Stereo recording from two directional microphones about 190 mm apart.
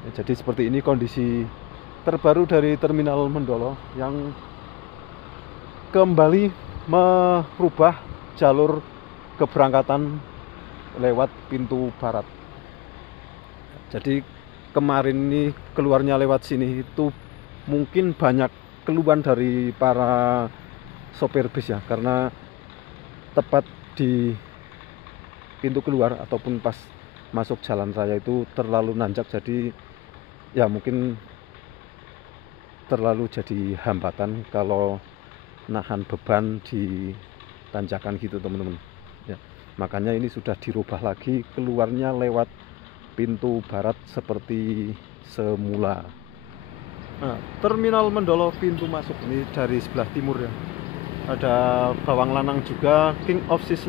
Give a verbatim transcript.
Jadi seperti ini kondisi terbaru dari Terminal Mendolo yang kembali merubah jalur keberangkatan lewat pintu barat. Jadi kemarin ini keluarnya lewat sini itu mungkin banyak keluhan dari para sopir bis ya, karena tepat di pintu keluar ataupun pas masuk jalan raya itu terlalu nanjak, jadi ya mungkin terlalu jadi hambatan kalau nahan beban di tanjakan gitu teman-teman ya. Makanya ini sudah dirubah lagi, keluarnya lewat pintu barat seperti semula. Nah, Terminal Mendolo pintu masuk ini dari sebelah timur ya. Ada bawang lanang juga, King of Season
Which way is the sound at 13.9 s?
5° left (ahead or behind).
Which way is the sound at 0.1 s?
5° left (ahead or behind).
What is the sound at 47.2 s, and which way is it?
Speech, 5° left (ahead or behind).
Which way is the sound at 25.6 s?
20° right (ahead or behind).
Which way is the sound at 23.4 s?
20° right (ahead or behind).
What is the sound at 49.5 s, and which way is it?
Speech, 10° left (ahead or behind).